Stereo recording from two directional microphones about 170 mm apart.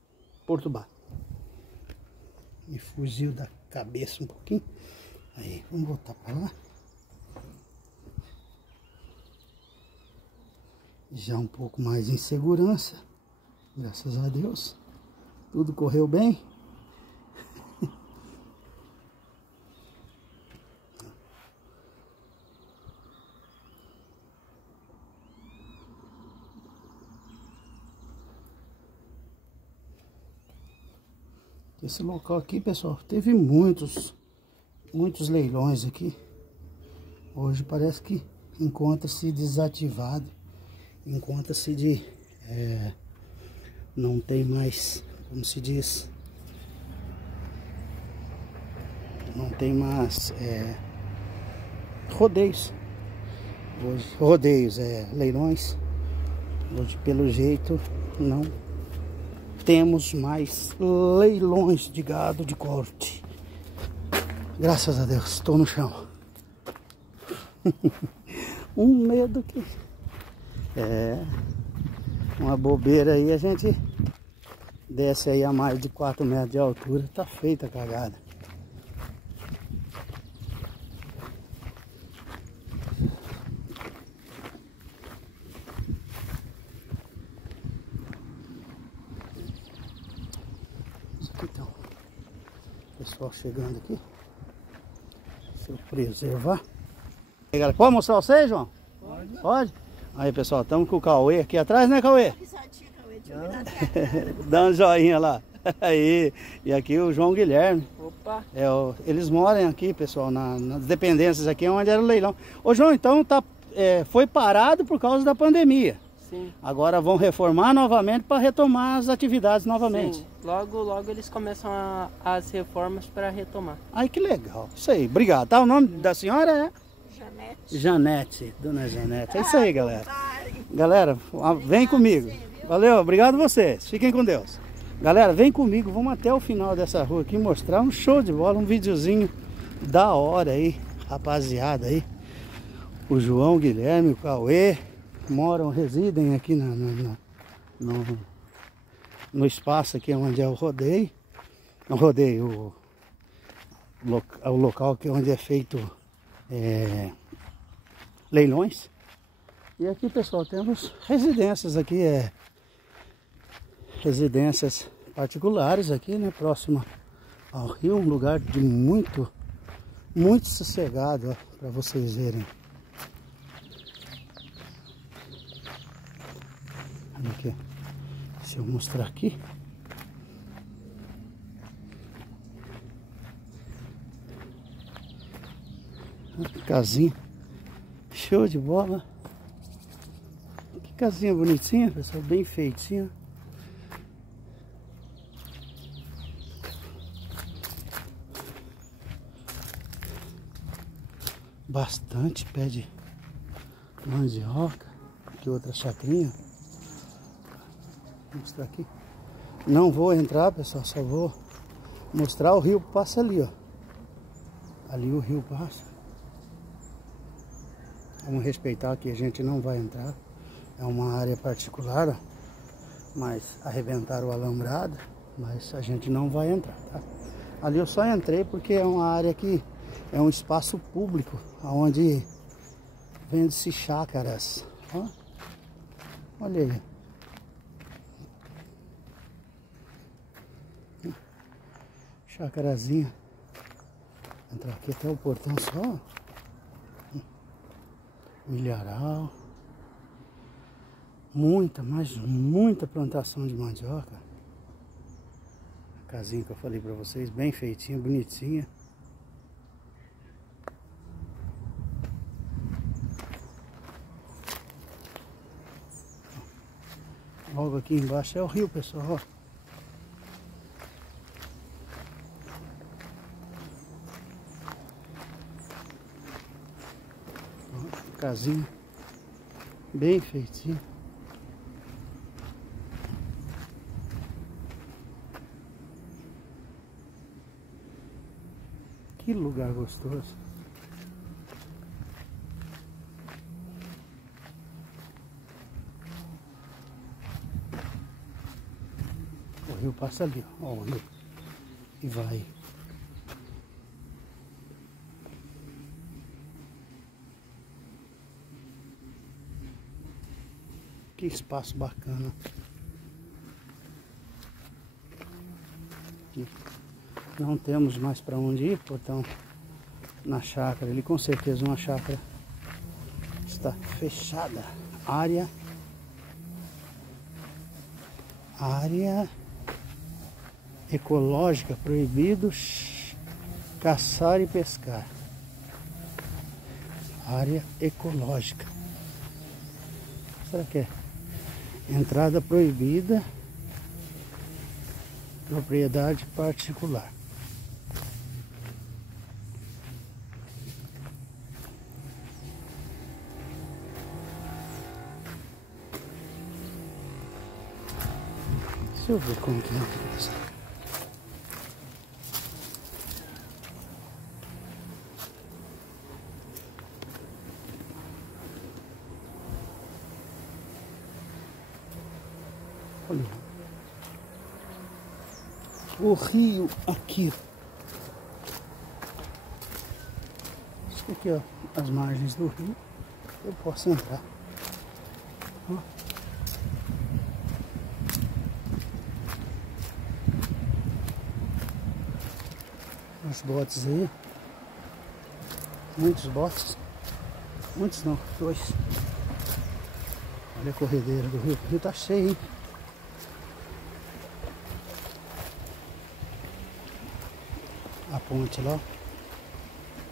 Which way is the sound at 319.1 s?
5° left (ahead or behind).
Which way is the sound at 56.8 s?
20° right (ahead or behind).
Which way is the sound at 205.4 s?
10° left (ahead or behind).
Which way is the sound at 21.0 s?
20° left (ahead or behind).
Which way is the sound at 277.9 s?
5° left (ahead or behind).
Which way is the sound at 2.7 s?
35° left (ahead or behind).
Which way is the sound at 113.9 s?
5° left (ahead or behind).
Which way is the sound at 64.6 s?
Centre (ahead or behind).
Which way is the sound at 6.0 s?
25° left (ahead or behind).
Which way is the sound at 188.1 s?
Centre (ahead or behind).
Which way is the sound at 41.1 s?
40° left (ahead or behind).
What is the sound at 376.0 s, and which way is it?
Speech, 25° left (ahead or behind).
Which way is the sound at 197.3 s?
15° right (ahead or behind).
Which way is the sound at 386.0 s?
15° right (ahead or behind).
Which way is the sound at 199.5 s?
15° right (ahead or behind).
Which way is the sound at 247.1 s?
30° right (ahead or behind).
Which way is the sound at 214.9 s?
15° left (ahead or behind).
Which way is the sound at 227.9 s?
20° left (ahead or behind).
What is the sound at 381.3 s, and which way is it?
Speech, 10° left (ahead or behind).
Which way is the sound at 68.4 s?
15° left (ahead or behind).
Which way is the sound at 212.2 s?
20° left (ahead or behind).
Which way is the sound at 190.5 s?
5° left (ahead or behind).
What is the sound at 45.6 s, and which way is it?
Speech, 40° left (ahead or behind).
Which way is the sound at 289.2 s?
10° left (ahead or behind).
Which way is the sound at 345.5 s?
10° right (ahead or behind).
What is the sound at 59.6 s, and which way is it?
Speech, 5° right (ahead or behind).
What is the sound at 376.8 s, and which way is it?
Speech, 35° left (ahead or behind).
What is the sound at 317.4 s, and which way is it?
Speech, 10° left (ahead or behind).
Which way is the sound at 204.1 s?
5° right (ahead or behind).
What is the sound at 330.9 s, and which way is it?
Speech, 5° right (ahead or behind).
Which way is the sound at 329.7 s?
15° right (ahead or behind).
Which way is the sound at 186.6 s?
Centre (ahead or behind).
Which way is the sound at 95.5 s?
15° left (ahead or behind).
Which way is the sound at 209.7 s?
25° left (ahead or behind).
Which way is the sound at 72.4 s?
20° left (ahead or behind).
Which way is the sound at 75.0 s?
20° left (ahead or behind).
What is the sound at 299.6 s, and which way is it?
Speech, 15° left (ahead or behind).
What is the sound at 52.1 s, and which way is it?
Speech, 15° right (ahead or behind).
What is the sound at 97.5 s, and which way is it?
Speech, 10° left (ahead or behind).